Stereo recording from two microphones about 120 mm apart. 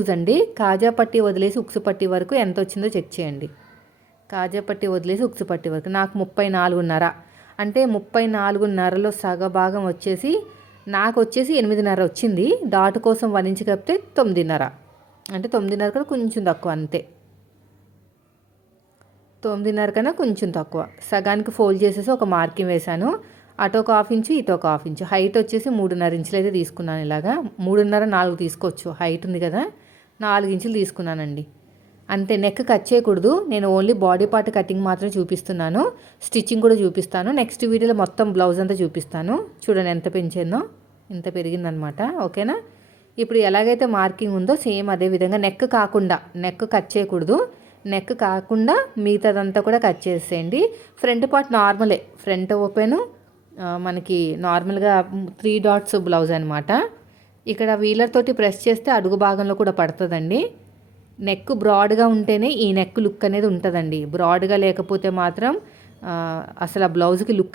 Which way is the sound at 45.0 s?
20° right (ahead or behind).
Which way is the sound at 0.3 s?
20° right (ahead or behind).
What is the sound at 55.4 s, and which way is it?
Speech, 45° right (ahead or behind).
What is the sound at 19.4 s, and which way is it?
A woman's voice, 20° right (ahead or behind).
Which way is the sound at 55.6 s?
25° right (ahead or behind).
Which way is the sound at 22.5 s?
20° right (ahead or behind).